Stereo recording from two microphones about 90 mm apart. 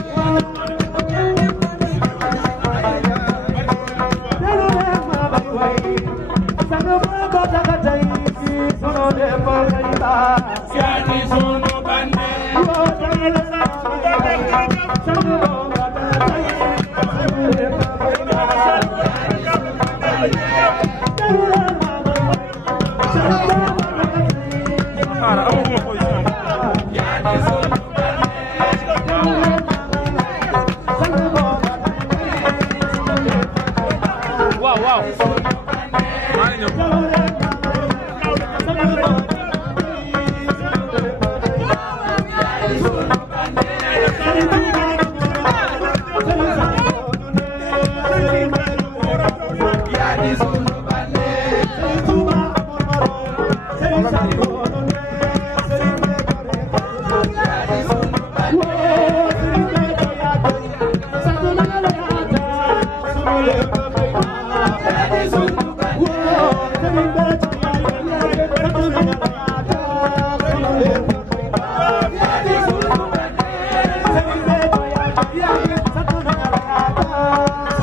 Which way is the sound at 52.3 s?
30° left (ahead or behind).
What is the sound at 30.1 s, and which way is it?
Music, 35° left (ahead or behind).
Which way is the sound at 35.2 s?
30° left (ahead or behind).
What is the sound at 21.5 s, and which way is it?
Music, 20° left (ahead or behind).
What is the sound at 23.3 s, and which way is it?
Music, 15° left (ahead or behind).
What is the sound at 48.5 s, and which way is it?
Music, 30° left (ahead or behind).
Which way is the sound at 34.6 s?
30° right (ahead or behind).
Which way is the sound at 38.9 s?
25° left (ahead or behind).